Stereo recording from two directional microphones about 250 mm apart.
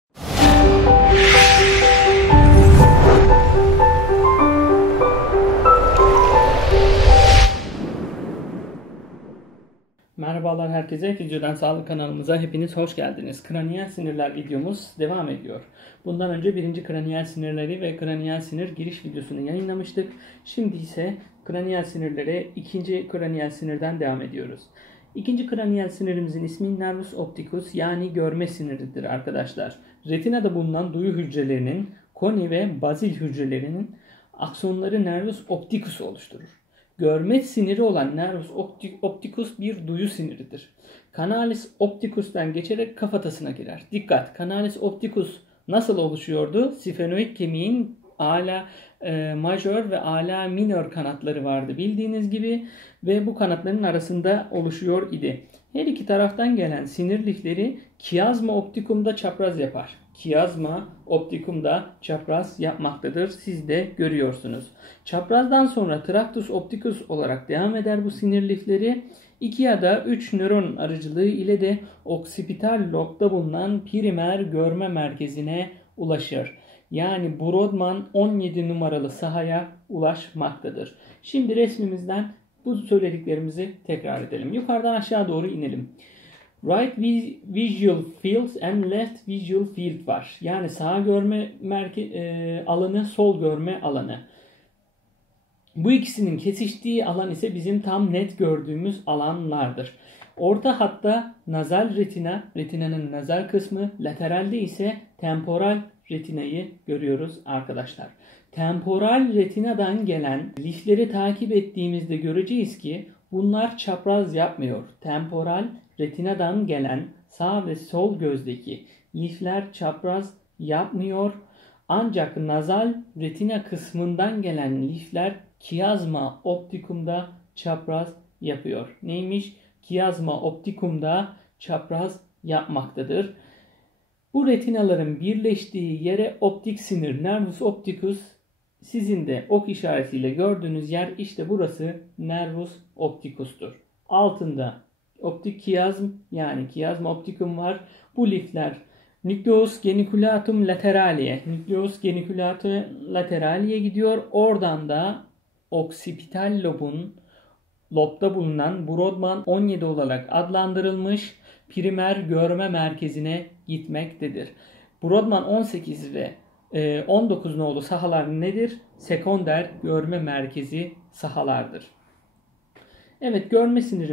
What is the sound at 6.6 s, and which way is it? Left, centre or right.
Music, centre.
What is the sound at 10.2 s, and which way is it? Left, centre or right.
Speech, left.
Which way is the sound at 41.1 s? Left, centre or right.
Left.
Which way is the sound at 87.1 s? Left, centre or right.
Left.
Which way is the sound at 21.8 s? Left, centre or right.
Left.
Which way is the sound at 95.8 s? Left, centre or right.
Left.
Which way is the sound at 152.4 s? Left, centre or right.
Left.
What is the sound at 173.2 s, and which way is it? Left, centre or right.
Speech, left.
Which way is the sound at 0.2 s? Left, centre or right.
Centre.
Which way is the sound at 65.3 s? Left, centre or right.
Left.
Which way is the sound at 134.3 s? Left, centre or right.
Left.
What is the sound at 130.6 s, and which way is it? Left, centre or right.
Speech, left.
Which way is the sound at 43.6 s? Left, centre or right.
Left.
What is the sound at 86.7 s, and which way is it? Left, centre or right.
Speech, left.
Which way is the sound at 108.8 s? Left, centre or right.
Left.